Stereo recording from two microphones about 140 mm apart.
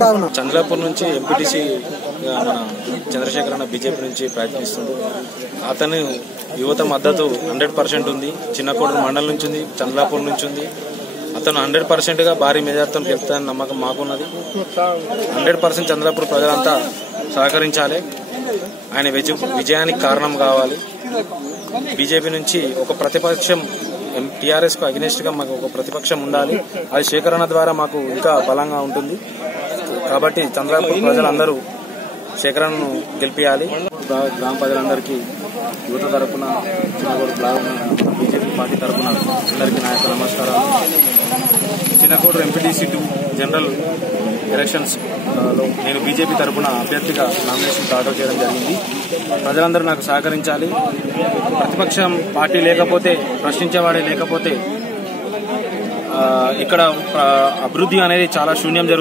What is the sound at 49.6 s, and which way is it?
Speech, 25° left (ahead or behind).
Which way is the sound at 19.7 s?
20° left (ahead or behind).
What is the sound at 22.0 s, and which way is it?
Speech, 20° left (ahead or behind).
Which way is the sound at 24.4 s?
20° left (ahead or behind).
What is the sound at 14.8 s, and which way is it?
Speech, 45° right (ahead or behind).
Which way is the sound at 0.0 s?
15° left (ahead or behind).